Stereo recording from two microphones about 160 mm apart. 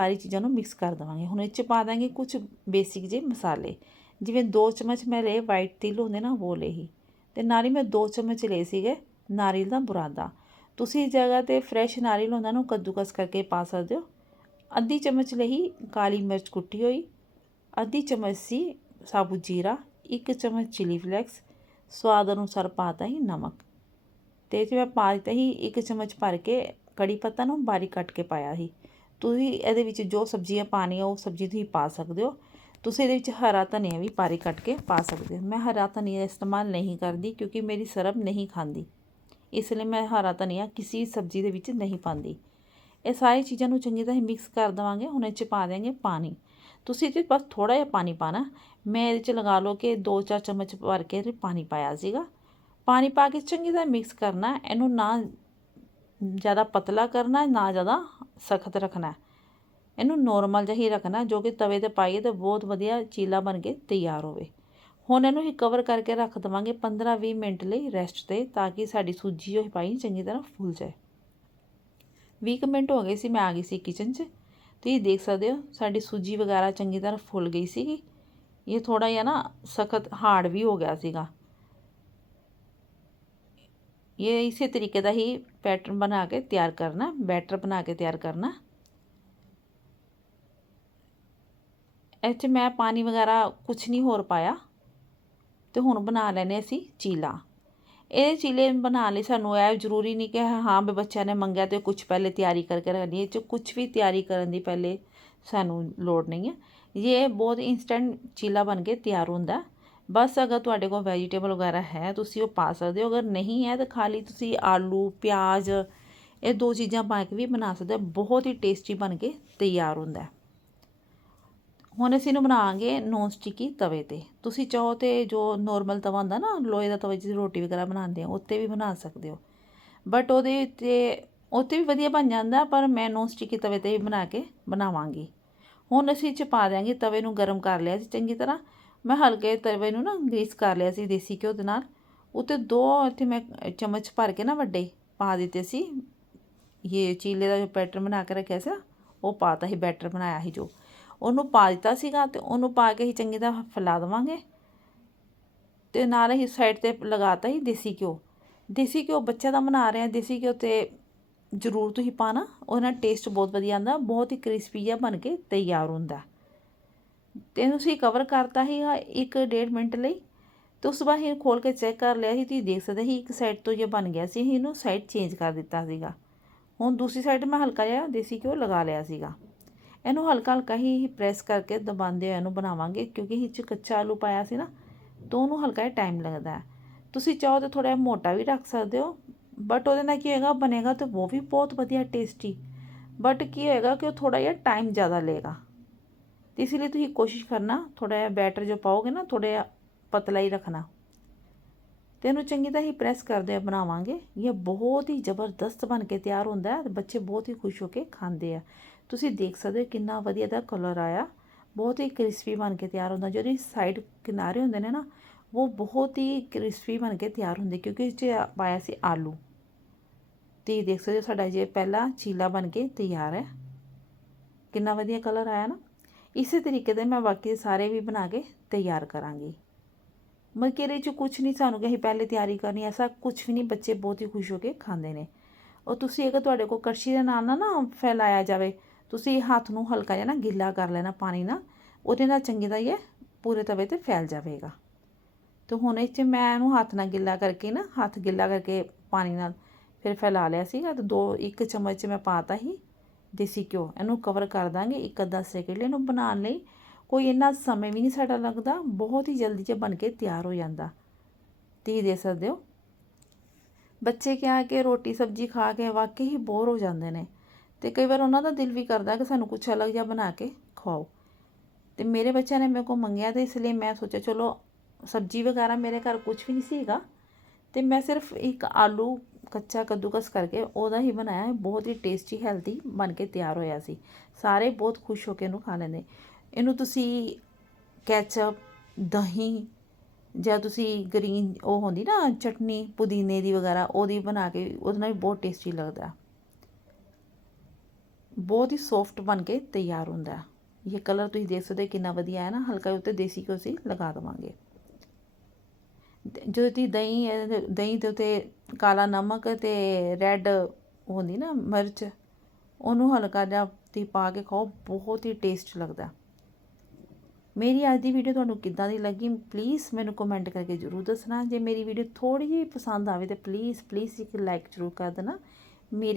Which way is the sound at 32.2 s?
10° right (ahead or behind).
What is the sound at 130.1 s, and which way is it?
A woman's voice, centre (ahead or behind).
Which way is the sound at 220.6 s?
15° left (ahead or behind).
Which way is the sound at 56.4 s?
Centre (ahead or behind).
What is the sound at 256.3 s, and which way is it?
Speech, 15° left (ahead or behind).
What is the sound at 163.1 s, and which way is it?
A woman's voice, 5° left (ahead or behind).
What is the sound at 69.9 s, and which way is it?
Speech, centre (ahead or behind).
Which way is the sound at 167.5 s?
10° left (ahead or behind).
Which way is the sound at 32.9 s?
15° right (ahead or behind).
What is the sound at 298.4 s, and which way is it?
Speech, 15° left (ahead or behind).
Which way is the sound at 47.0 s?
5° right (ahead or behind).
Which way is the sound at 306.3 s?
15° left (ahead or behind).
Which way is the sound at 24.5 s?
15° right (ahead or behind).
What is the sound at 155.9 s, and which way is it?
A woman's voice, 5° left (ahead or behind).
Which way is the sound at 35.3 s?
10° left (ahead or behind).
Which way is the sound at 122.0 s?
Centre (ahead or behind).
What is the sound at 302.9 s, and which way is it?
A woman's voice, 15° left (ahead or behind).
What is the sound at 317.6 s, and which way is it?
A woman's voice, 15° left (ahead or behind).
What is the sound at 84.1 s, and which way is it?
Speech, centre (ahead or behind).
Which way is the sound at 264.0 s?
15° left (ahead or behind).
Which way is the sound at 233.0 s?
10° left (ahead or behind).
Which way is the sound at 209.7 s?
10° left (ahead or behind).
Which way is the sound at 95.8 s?
Centre (ahead or behind).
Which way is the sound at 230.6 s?
15° left (ahead or behind).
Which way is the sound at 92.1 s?
Centre (ahead or behind).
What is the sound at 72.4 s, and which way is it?
Speech, centre (ahead or behind).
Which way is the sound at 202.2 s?
15° left (ahead or behind).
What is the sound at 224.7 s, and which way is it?
A woman's voice, 15° left (ahead or behind).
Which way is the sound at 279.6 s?
15° left (ahead or behind).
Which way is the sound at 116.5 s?
Centre (ahead or behind).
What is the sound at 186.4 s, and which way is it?
A woman's voice, 15° left (ahead or behind).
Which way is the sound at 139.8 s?
5° left (ahead or behind).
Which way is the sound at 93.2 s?
Centre (ahead or behind).